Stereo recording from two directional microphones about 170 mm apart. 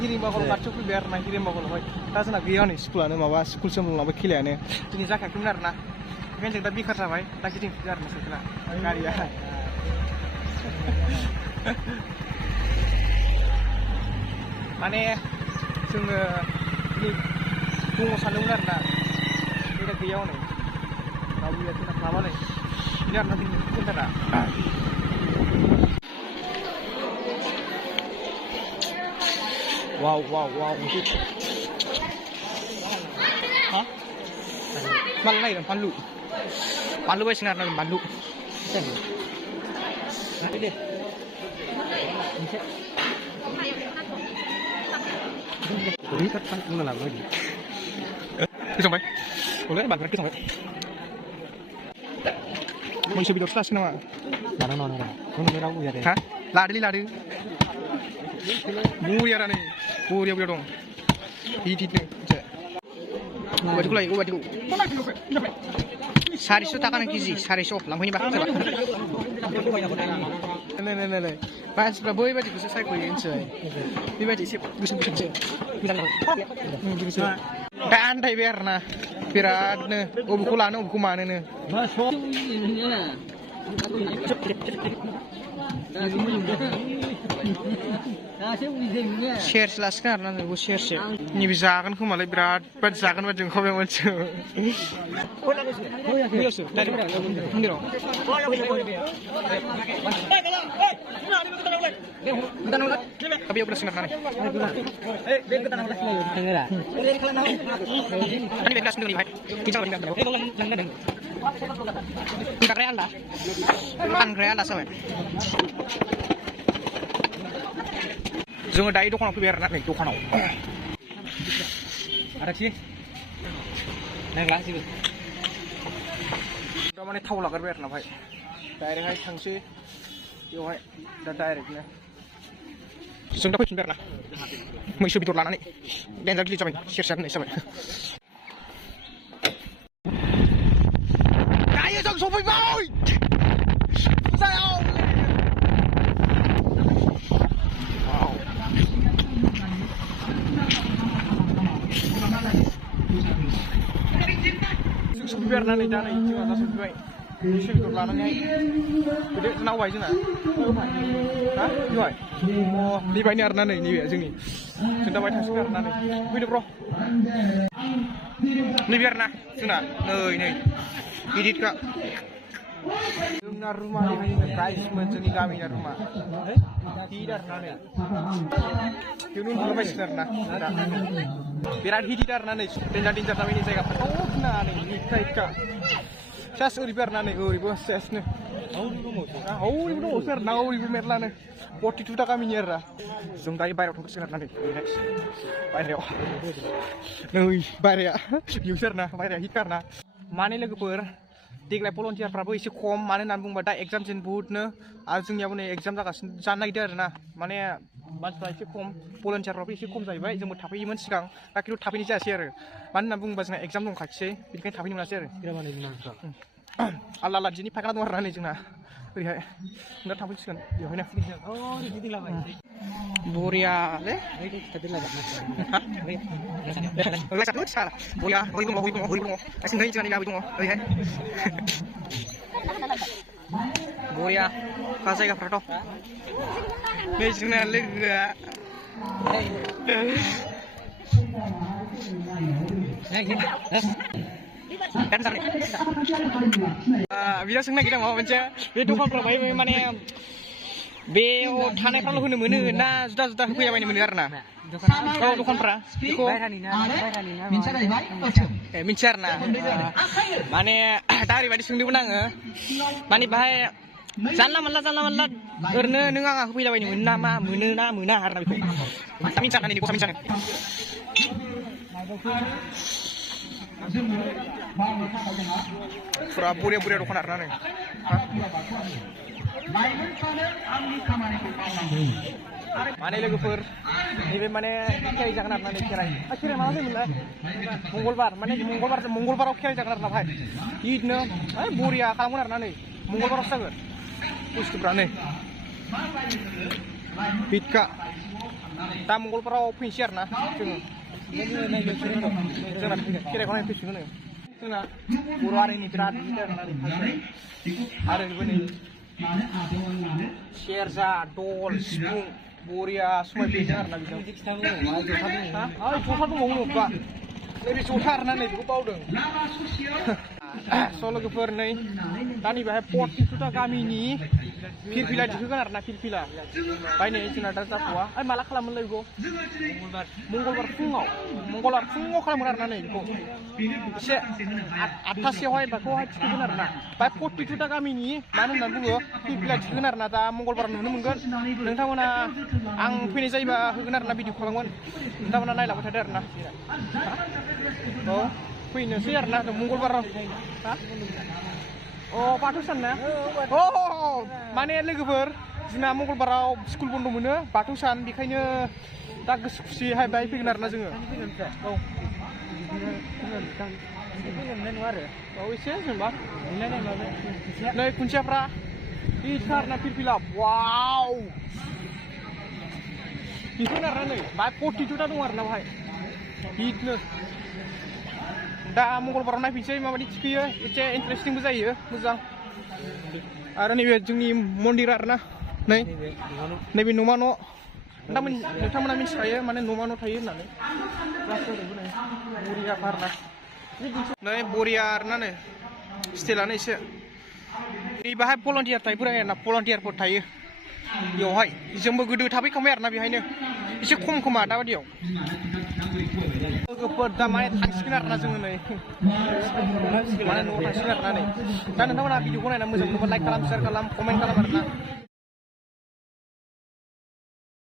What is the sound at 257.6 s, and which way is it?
A woman's voice, 20° left (ahead or behind).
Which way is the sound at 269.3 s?
15° right (ahead or behind).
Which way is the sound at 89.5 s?
20° right (ahead or behind).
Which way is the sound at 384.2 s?
75° left (ahead or behind).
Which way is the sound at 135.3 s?
20° right (ahead or behind).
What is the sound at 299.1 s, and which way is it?
A man's voice, centre (ahead or behind).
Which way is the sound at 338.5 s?
5° left (ahead or behind).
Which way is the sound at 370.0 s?
10° left (ahead or behind).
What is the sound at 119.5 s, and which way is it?
Speech, 25° right (ahead or behind).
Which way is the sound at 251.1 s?
45° right (ahead or behind).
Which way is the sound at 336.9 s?
Centre (ahead or behind).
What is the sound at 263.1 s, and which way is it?
A man's voice, 40° right (ahead or behind).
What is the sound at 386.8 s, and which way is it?
A man's voice, 50° left (ahead or behind).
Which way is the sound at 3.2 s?
45° left (ahead or behind).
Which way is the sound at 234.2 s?
25° right (ahead or behind).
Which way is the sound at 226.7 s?
55° right (ahead or behind).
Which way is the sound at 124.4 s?
70° right (ahead or behind).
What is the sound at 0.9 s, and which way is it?
Speech, 5° right (ahead or behind).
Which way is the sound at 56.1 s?
10° right (ahead or behind).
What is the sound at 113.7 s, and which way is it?
Speech, 15° right (ahead or behind).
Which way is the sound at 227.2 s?
15° right (ahead or behind).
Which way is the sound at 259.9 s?
35° left (ahead or behind).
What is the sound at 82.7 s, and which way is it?
Speech, 20° left (ahead or behind).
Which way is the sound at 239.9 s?
15° right (ahead or behind).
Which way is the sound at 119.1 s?
35° right (ahead or behind).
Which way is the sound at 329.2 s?
90° left.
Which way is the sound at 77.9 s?
20° right (ahead or behind).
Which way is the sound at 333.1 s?
75° left (ahead or behind).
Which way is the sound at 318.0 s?
5° left (ahead or behind).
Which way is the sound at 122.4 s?
90° right.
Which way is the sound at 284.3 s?
15° left (ahead or behind).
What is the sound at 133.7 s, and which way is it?
Speech, 45° right (ahead or behind).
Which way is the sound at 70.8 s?
20° right (ahead or behind).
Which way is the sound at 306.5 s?
90° right.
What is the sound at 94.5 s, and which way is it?
Speech, 40° right (ahead or behind).